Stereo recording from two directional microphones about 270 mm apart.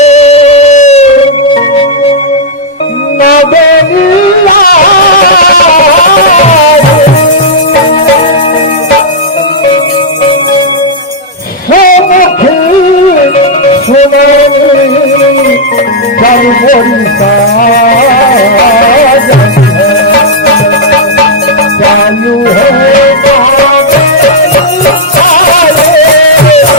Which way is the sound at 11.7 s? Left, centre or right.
Left.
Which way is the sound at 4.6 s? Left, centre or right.
Left.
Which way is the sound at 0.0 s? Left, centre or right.
Left.